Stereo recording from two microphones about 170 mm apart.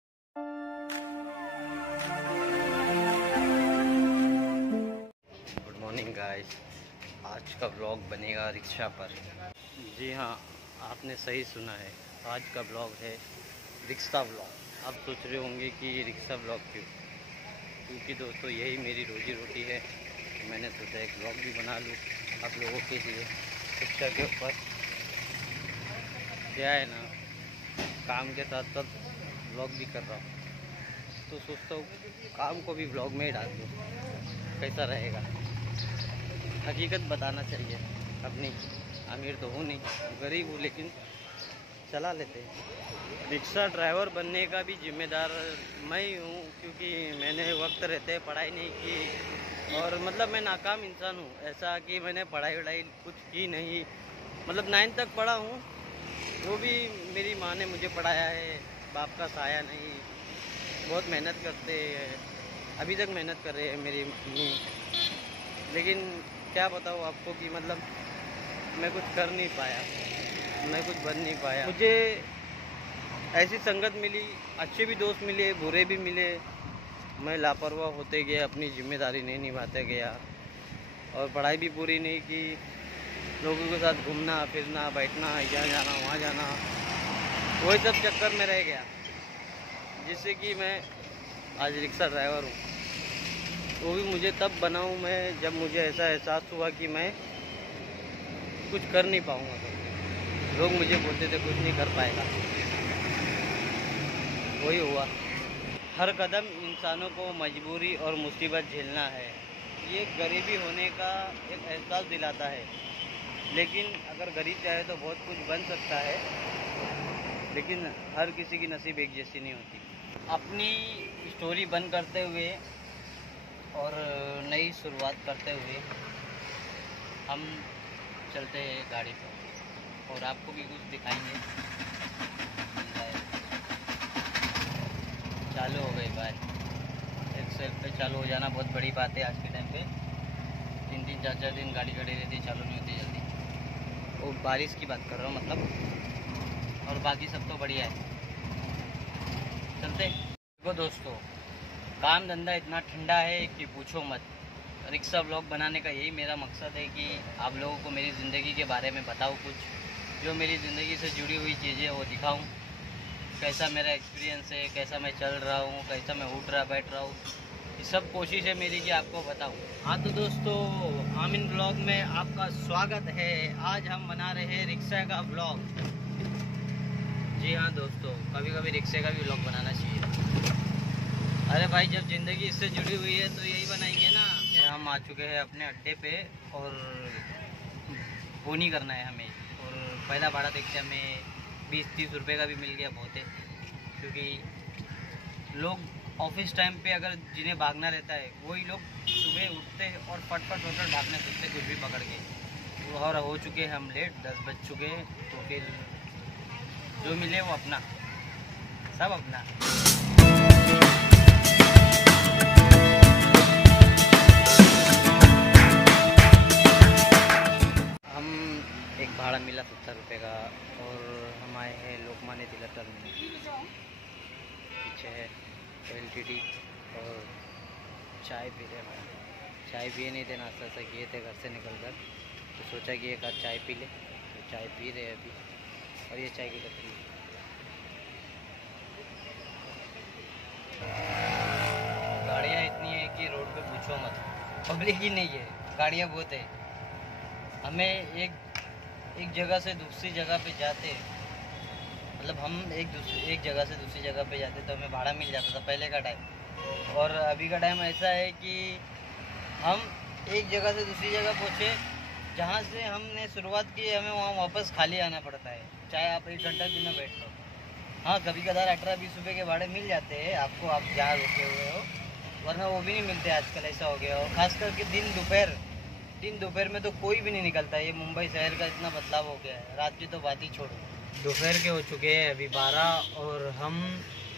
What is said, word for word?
Good morning guys, आज का blog बनेगा रिक्शा पर। जी हाँ, आपने सही सुना है, आज का ब्लॉग है रिक्शा ब्लॉग। आप सोच रहे होंगे कि रिक्शा ब्लॉग क्यों? क्योंकि दोस्तों यही मेरी रोजी रोटी है, तो मैंने सोचा एक ब्लॉग भी बना लूँ आप लोगों के लिए रिक्शा के ऊपर। क्या है ना, काम के साथ साथ ब्लॉग भी कर रहा हूँ, तो सोचता हूँ काम को भी ब्लॉग में ही डाल दूँ, कैसा रहेगा। हकीकत बताना चाहिए अपनी, अमीर तो हूँ नहीं, गरीब हूँ, लेकिन चला लेते हैं। रिक्शा ड्राइवर बनने का भी जिम्मेदार मैं ही हूँ, क्योंकि मैंने वक्त रहते पढ़ाई नहीं की, और मतलब मैं नाकाम इंसान हूँ। ऐसा कि मैंने पढ़ाई वढ़ाई कुछ की नहीं, मतलब नाइन्थ तक पढ़ा हूँ, वो भी मेरी माँ ने मुझे पढ़ाया है, बाप का साया नहीं। बहुत मेहनत करते हैं, अभी तक मेहनत कर रहे हैं मेरी मम्मी, लेकिन क्या बताऊँ आपको कि मतलब मैं कुछ कर नहीं पाया, मैं कुछ बन नहीं पाया। मुझे ऐसी संगत मिली, अच्छे भी दोस्त मिले, बुरे भी मिले, मैं लापरवाह होते गया, अपनी जिम्मेदारी नहीं निभाते गया, और पढ़ाई भी पूरी नहीं की। लोगों के साथ घूमना फिरना, बैठना, यहाँ जाना वहाँ जाना, वही सब चक्कर में रह गया, जिससे कि मैं आज रिक्शा ड्राइवर हूँ। वो भी मुझे तब बनाऊँ मैं, जब मुझे ऐसा एहसास हुआ कि मैं कुछ कर नहीं पाऊँगा। तो लोग मुझे बोलते थे कुछ नहीं कर पाएगा, वही हुआ। हर कदम इंसानों को मजबूरी और मुसीबत झेलना है, ये गरीबी होने का एक एहसास दिलाता है। लेकिन अगर गरीब चाहे तो बहुत कुछ बन सकता है, लेकिन हर किसी की नसीब एक जैसी नहीं होती। अपनी स्टोरी बंद करते हुए और नई शुरुआत करते हुए हम चलते हैं गाड़ी पर, और आपको भी कुछ दिखाएंगे। चालू हो गई बाय, एक सेल्फ पे चालू हो जाना बहुत बड़ी बात है आज के टाइम पे। तीन तीन चार चार दिन गाड़ी खड़ी रहती है, चालू नहीं होती जल्दी। वो बारिश की बात कर रहा हूँ मतलब, और बाकी सब तो बढ़िया है। चलते देखो दोस्तों, काम धंधा इतना ठंडा है कि पूछो मत। रिक्शा ब्लॉग बनाने का यही मेरा मकसद है कि आप लोगों को मेरी ज़िंदगी के बारे में बताऊँ, कुछ जो मेरी ज़िंदगी से जुड़ी हुई चीज़ें वो दिखाऊँ, कैसा मेरा एक्सपीरियंस है, कैसा मैं चल रहा हूँ, कैसा मैं उठ रहा बैठ रहा हूँ। ये सब कोशिश है मेरी कि आपको बताऊँ। हाँ तो दोस्तों, आमिन ब्लॉग में आपका स्वागत है। आज हम बना रहे हैं रिक्शा का ब्लॉग। जी हाँ दोस्तों, कभी कभी रिक्शे का भी ब्लॉग बनाना चाहिए। अरे भाई, जब ज़िंदगी इससे जुड़ी हुई है तो यही बनाएंगे ना। हम आ चुके हैं अपने अड्डे पे, और बोनी करना है हमें, और पहला भाड़ा देखते हमें बीस तीस रुपये का भी मिल गया, बहुत है। क्योंकि लोग ऑफिस टाइम पे अगर जिन्हें भागना रहता है, वही लोग सुबह उठते हैं और फट फट फट भागने सकते कुछ भी पकड़ के। और हो चुके हैं हम लेट, दस बज चुके हैं, तो फिर जो मिले वो अपना, सब अपना। एक भाड़ा मिला सत्तर रुपये का, और हम आए हैं लोकमान्य तिलक टर्मिनल। पीछे है एल टी डी, और चाय पी रहे हैं। चाय पिए नहीं थे, नाश्ता सा किए थे घर से निकल कर, तो सोचा कि एक आध चाय पी ले, तो चाय पी रहे अभी। और ये चाय की टपरी, गाड़ियाँ इतनी है कि रोड पे पूछो मत, पब्लिक ही नहीं है, गाड़ियाँ बहुत है। हमें एक एक जगह से दूसरी जगह पे जाते, मतलब हम एक दूसरी एक जगह से दूसरी जगह पे जाते तो हमें भाड़ा मिल जाता था पहले का टाइम। और अभी का टाइम ऐसा है कि हम एक जगह से दूसरी जगह पहुँचे, जहाँ से हमने शुरुआत की हमें वहाँ वापस खाली आना पड़ता है, चाहे आप एक घंटा क्यों ना बैठ लो। हाँ, कभी कभार अठारह बीस रुपये के भाड़े मिल जाते हैं आपको, आप जहाँ रुके हुए हो, वरना वो भी नहीं मिलते आजकल, ऐसा हो गया। और ख़ास करके दिन दोपहर दिन दोपहर में तो कोई भी नहीं निकलता है। ये मुंबई शहर का इतना बदलाव हो गया है, रात की तो बात ही छोड़ो। दोपहर के हो चुके हैं अभी बारह, और हम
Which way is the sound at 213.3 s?
Centre (ahead or behind).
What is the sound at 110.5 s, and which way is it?
Speech, 15° right (ahead or behind).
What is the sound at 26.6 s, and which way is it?
Speech, 10° right (ahead or behind).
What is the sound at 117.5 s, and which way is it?
Speech, 15° right (ahead or behind).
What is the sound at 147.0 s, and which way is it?
Speech, 5° right (ahead or behind).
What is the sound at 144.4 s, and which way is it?
Speech, centre (ahead or behind).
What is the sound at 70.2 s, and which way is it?
Vehicle, 90° right.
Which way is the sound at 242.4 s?
5° right (ahead or behind).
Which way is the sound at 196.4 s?
5° right (ahead or behind).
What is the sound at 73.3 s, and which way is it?
Speech, 20° right (ahead or behind).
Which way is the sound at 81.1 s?
15° right (ahead or behind).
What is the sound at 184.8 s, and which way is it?
Speech, 15° right (ahead or behind).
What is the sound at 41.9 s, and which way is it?
Speech, 15° right (ahead or behind).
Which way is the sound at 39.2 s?
10° right (ahead or behind).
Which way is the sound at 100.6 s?
15° right (ahead or behind).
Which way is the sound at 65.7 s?
15° right (ahead or behind).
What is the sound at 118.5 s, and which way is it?
Speech, 15° right (ahead or behind).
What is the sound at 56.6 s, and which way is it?
Speech, 15° right (ahead or behind).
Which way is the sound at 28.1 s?
10° right (ahead or behind).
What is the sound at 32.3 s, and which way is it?
Speech, 10° right (ahead or behind).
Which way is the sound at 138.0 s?
15° right (ahead or behind).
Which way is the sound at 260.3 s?
10° right (ahead or behind).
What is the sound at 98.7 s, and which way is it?
Speech, 10° right (ahead or behind).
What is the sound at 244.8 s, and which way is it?
Speech, centre (ahead or behind).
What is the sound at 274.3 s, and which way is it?
Speech, centre (ahead or behind).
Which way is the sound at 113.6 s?
15° right (ahead or behind).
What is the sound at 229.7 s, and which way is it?
Speech, 5° left (ahead or behind).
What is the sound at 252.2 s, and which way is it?
Speech, centre (ahead or behind).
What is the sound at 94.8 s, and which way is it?
Speech, 20° right (ahead or behind).